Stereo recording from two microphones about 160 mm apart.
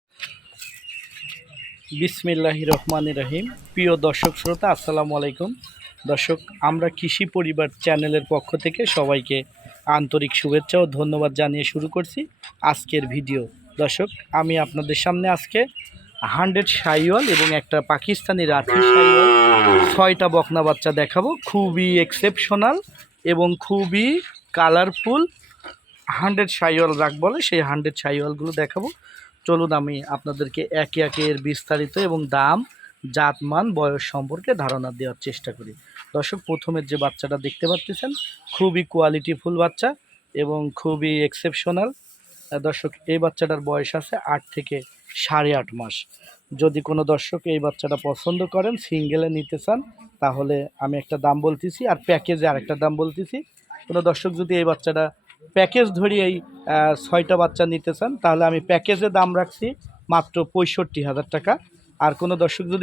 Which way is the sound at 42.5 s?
10° right (ahead or behind).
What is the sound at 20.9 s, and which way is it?
Speech, 10° left (ahead or behind).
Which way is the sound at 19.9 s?
10° left (ahead or behind).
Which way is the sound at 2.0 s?
Centre (ahead or behind).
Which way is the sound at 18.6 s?
45° left (ahead or behind).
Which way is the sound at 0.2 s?
30° left (ahead or behind).